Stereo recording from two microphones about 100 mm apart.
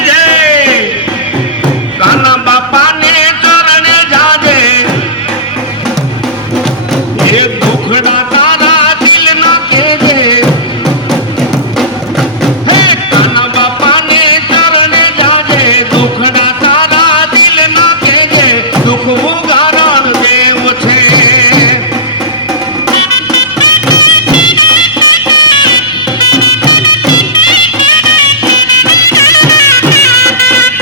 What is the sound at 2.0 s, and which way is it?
Music, 55° left (ahead or behind).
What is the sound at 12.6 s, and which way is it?
Music, 55° left (ahead or behind).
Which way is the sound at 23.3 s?
45° left (ahead or behind).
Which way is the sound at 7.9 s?
70° left (ahead or behind).